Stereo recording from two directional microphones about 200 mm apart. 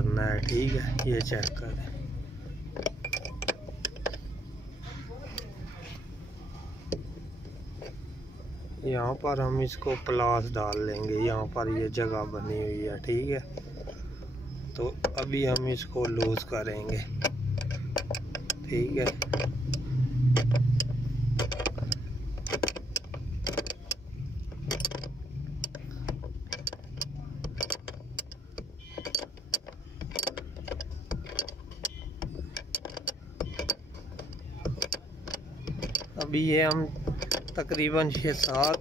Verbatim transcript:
करना है। ठीक है, ये चेक कर दें। यहाँ पर हम इसको प्लास डाल लेंगे, यहाँ पर ये जगह बनी हुई है। ठीक है, तो अभी हम इसको लूज करेंगे। ठीक है, अभी ये हम तकरीबन छः सात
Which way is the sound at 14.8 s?
15° left (ahead or behind).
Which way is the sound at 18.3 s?
15° left (ahead or behind).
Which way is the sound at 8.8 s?
15° left (ahead or behind).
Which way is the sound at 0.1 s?
15° left (ahead or behind).